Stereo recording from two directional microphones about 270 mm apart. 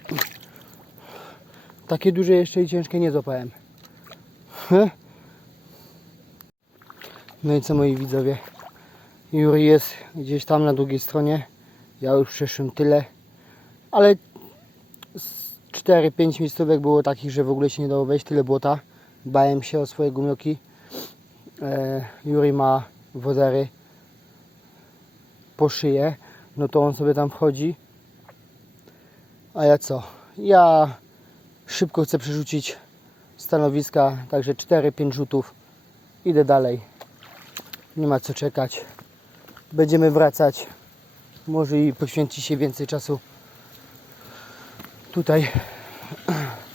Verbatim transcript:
Takie duże jeszcze i ciężkie nie złapałem. No i co, moi widzowie? Juri jest gdzieś tam na drugiej stronie. Ja już przeszłem tyle. Ale cztery pięć miejscówek było takich, że w ogóle się nie dało wejść. Tyle błota. Bałem się o swoje gumioki. E, Juri ma wozery po szyję. No to on sobie tam wchodzi. A ja co? Ja szybko chcę przerzucić stanowiska. Także cztery pięć rzutów. Idę dalej. Nie ma co czekać. Będziemy wracać. Może i poświęci się więcej czasu tutaj.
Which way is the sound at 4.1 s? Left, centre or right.
Centre.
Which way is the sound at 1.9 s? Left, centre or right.
Centre.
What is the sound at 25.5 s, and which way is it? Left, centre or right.
Speech, centre.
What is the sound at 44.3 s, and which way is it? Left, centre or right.
Sniff, centre.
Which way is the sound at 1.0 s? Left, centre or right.
Centre.